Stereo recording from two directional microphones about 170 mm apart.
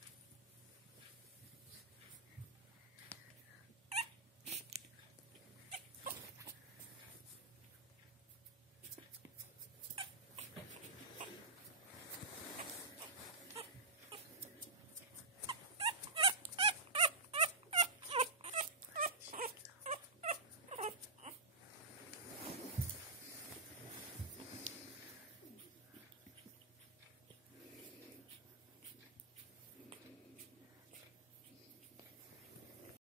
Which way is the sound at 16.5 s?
30° right (ahead or behind).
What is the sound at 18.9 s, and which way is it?
Dog, 55° right (ahead or behind).